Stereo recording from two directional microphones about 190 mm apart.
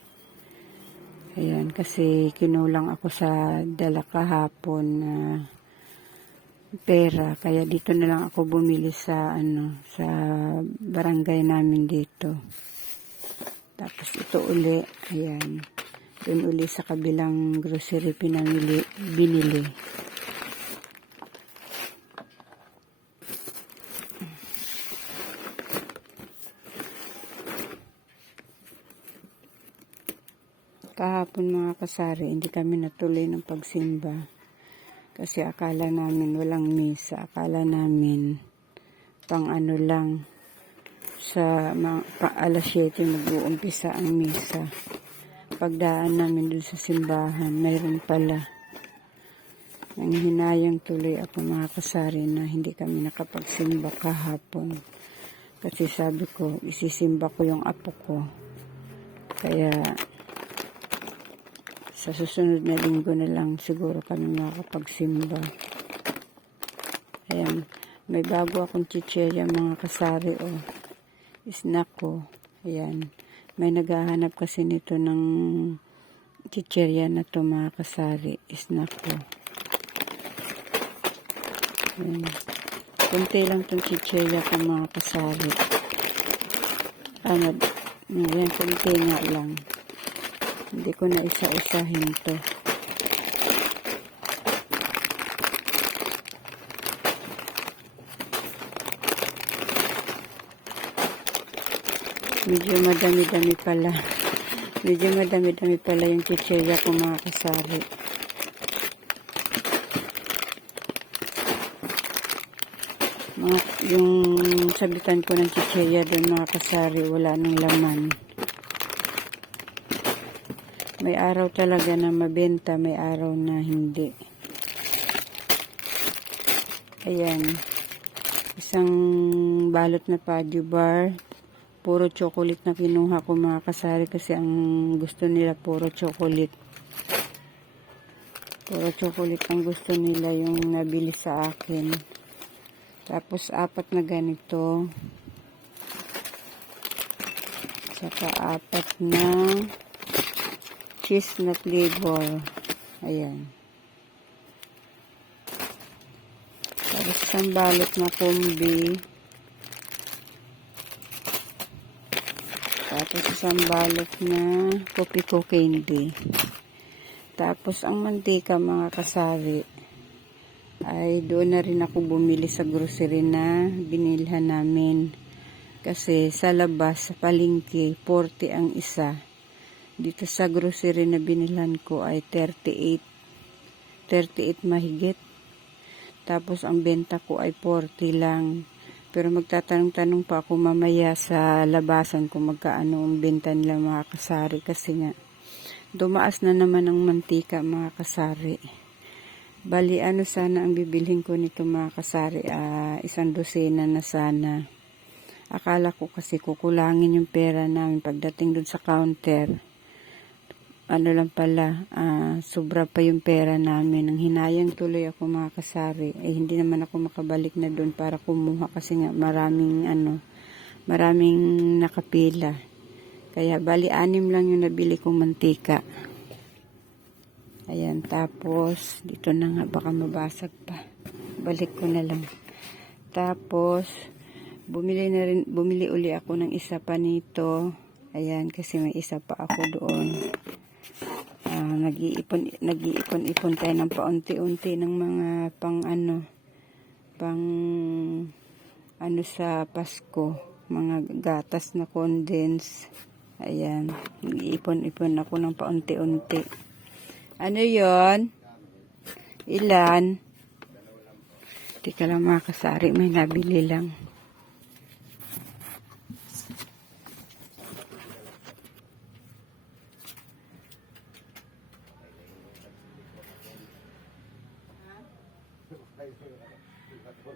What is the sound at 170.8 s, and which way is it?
A woman's voice, 20° right (ahead or behind).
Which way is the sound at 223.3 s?
30° right (ahead or behind).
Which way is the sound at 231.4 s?
10° right (ahead or behind).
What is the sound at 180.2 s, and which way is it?
A woman's voice, 30° right (ahead or behind).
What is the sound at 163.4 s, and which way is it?
Speech, 5° right (ahead or behind).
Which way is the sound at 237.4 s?
Centre (ahead or behind).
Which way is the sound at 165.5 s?
90° right.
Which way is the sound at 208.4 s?
25° right (ahead or behind).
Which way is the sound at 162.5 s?
10° right (ahead or behind).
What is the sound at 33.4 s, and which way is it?
Speech, 30° right (ahead or behind).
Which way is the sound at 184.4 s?
30° right (ahead or behind).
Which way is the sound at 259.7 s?
10° right (ahead or behind).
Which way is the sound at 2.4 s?
30° right (ahead or behind).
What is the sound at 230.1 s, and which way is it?
A woman's voice, 15° right (ahead or behind).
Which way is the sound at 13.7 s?
30° right (ahead or behind).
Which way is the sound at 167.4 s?
25° right (ahead or behind).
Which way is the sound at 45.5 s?
25° right (ahead or behind).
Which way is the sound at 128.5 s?
20° right (ahead or behind).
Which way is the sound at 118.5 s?
5° right (ahead or behind).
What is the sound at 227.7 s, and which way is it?
Speech, 25° right (ahead or behind).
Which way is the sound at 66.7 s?
10° left (ahead or behind).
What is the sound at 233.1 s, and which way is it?
Speech, 5° left (ahead or behind).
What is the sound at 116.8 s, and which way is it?
Speech, 25° right (ahead or behind).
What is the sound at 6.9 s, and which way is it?
Speech, 35° right (ahead or behind).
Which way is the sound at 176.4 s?
25° right (ahead or behind).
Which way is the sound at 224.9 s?
35° right (ahead or behind).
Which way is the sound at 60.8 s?
10° left (ahead or behind).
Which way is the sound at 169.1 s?
25° right (ahead or behind).